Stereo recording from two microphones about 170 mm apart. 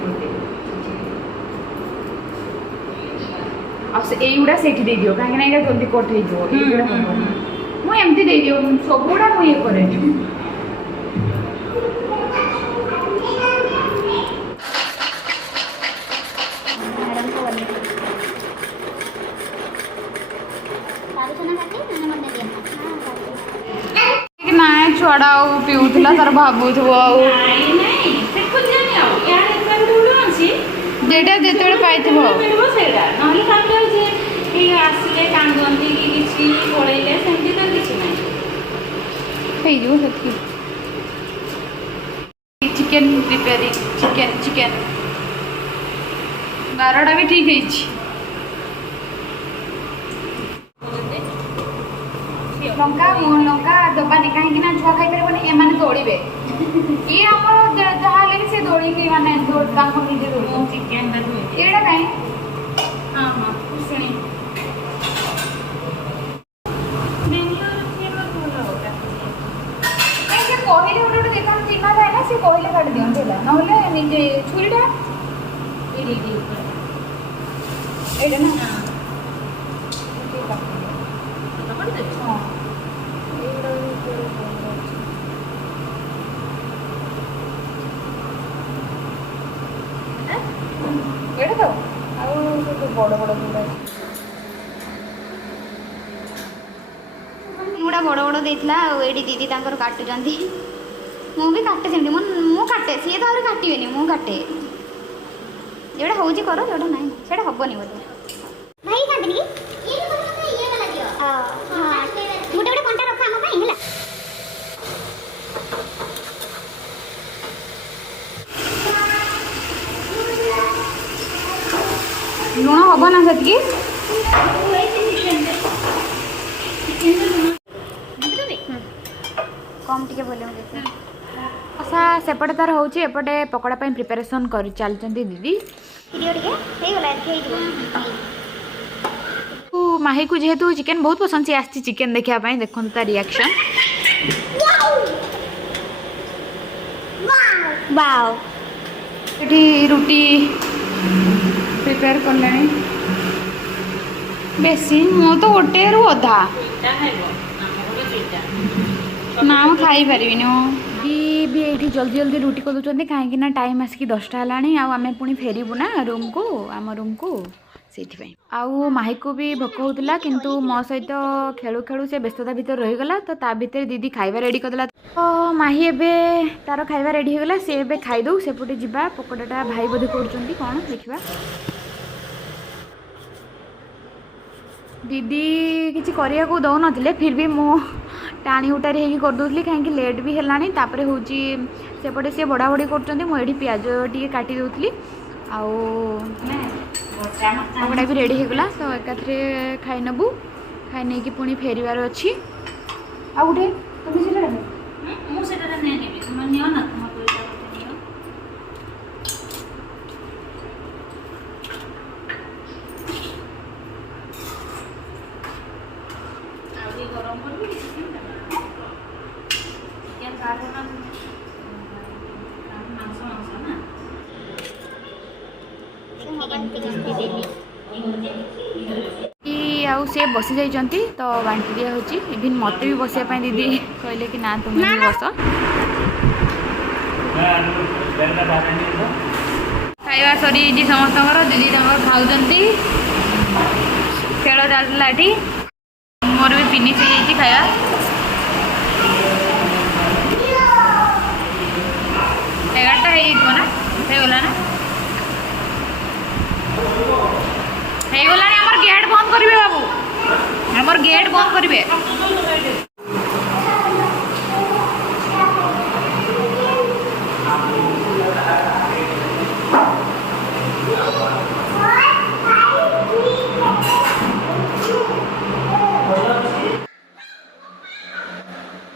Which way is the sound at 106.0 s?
10° right (ahead or behind).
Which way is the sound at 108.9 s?
30° left (ahead or behind).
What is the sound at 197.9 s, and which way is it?
A woman's voice, centre (ahead or behind).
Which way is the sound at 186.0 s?
Centre (ahead or behind).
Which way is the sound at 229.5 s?
Centre (ahead or behind).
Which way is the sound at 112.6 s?
30° left (ahead or behind).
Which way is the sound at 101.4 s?
10° right (ahead or behind).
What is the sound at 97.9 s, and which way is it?
A woman's voice, 10° right (ahead or behind).